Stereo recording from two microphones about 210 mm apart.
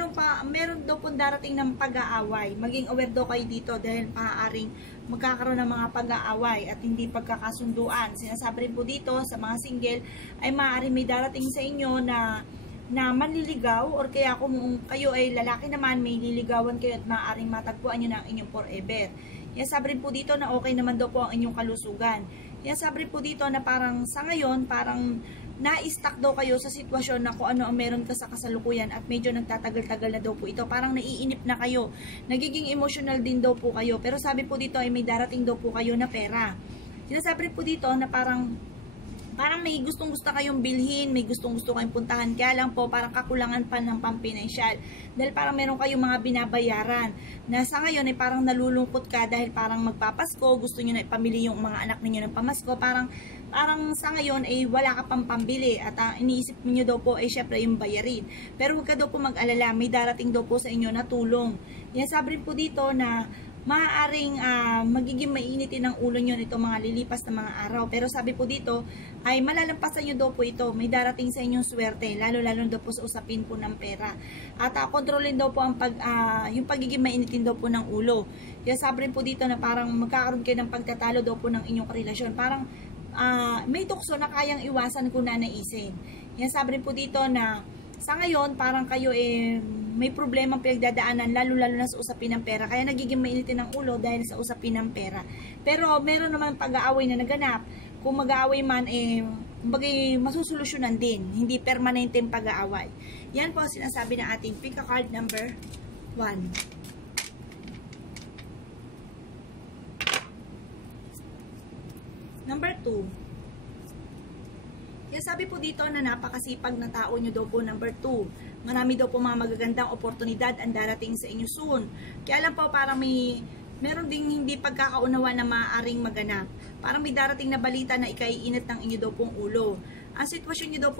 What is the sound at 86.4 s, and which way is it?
A woman's voice, 45° left (ahead or behind).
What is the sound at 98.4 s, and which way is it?
A woman's voice, 45° left (ahead or behind).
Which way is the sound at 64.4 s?
45° left (ahead or behind).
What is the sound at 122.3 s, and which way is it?
A man's voice, 55° left (ahead or behind).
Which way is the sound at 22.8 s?
45° left (ahead or behind).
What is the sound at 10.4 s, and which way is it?
A woman's voice, 45° left (ahead or behind).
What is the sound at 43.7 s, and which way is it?
A woman's voice, 45° left (ahead or behind).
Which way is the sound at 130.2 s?
50° left (ahead or behind).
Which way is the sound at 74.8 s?
45° left (ahead or behind).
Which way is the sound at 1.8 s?
50° left (ahead or behind).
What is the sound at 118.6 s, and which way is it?
A man's voice, 50° left (ahead or behind).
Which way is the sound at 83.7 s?
45° left (ahead or behind).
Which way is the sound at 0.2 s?
50° left (ahead or behind).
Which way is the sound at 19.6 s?
45° left (ahead or behind).